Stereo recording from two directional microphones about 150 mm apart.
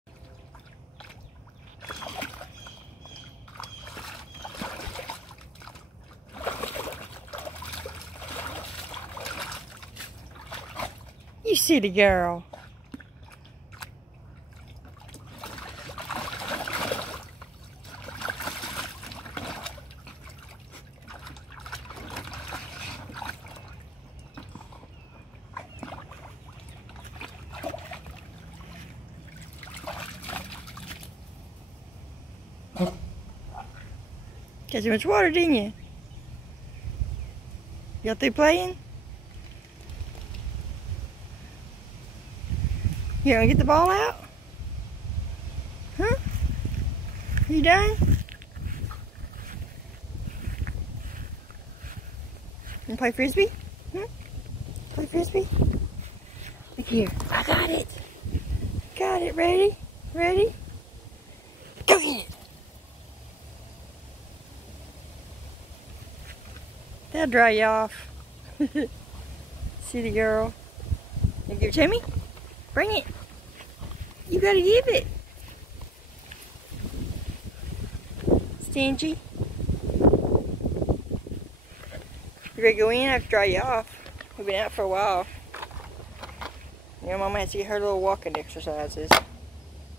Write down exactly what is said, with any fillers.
You silly girl. Got too much water, didn't you? You got through playing? You gonna get the ball out? Huh? You done? You play frisbee? Hmm? Play frisbee? Look here. I got it. Got it. Ready? Ready? Go get it. That'll dry you off. Silly girl. You give it to me? Bring it. You gotta give it. Stingy. You ready to go in? I have to dry you off. We've been out for a while. Your mama has to get her little walking exercises.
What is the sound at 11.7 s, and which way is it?
Speech, 10° left (ahead or behind).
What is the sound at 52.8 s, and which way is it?
Speech, 15° left (ahead or behind).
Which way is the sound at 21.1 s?
Centre (ahead or behind).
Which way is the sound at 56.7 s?
15° left (ahead or behind).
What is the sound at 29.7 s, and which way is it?
Trickle, 10° left (ahead or behind).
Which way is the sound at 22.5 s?
5° left (ahead or behind).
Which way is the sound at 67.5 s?
Centre (ahead or behind).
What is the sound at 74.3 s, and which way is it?
Speech, 15° left (ahead or behind).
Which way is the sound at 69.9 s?
Centre (ahead or behind).